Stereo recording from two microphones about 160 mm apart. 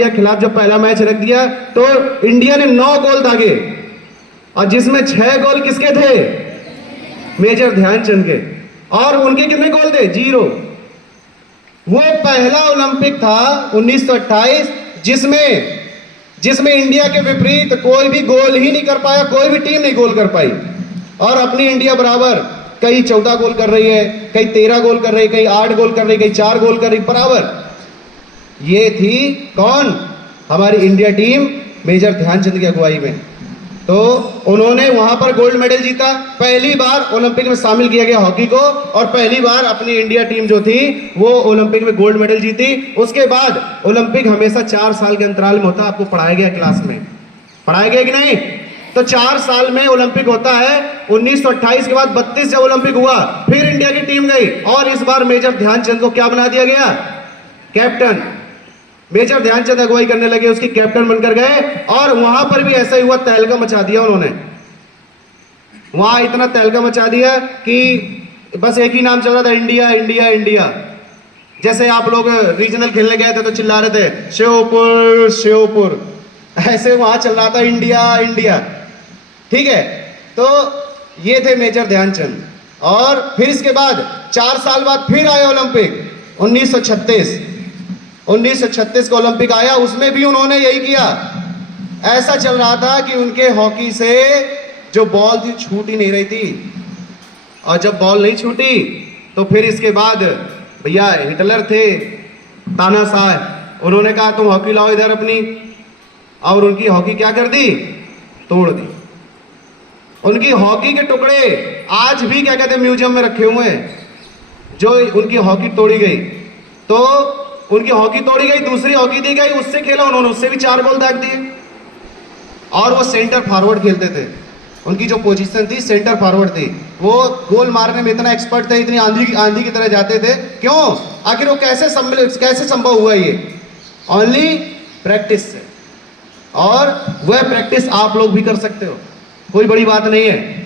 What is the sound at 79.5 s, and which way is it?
A man's voice, 35° right (ahead or behind).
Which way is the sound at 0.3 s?
30° right (ahead or behind).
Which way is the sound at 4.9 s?
30° right (ahead or behind).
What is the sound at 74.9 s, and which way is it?
A man's voice, 35° right (ahead or behind).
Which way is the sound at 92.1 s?
30° right (ahead or behind).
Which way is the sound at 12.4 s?
50° right (ahead or behind).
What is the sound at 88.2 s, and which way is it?
A man's voice, 35° right (ahead or behind).